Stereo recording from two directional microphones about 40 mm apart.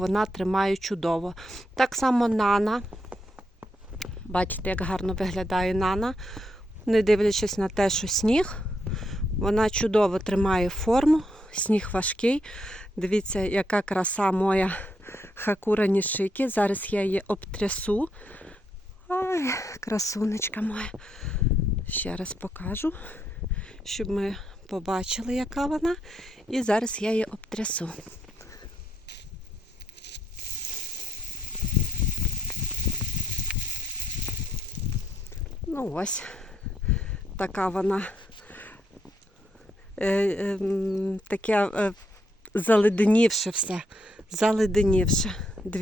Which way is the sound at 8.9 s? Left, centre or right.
Centre.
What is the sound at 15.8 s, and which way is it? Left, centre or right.
Speech, left.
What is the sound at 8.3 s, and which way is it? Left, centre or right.
Speech, left.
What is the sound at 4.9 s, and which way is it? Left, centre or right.
Speech, centre.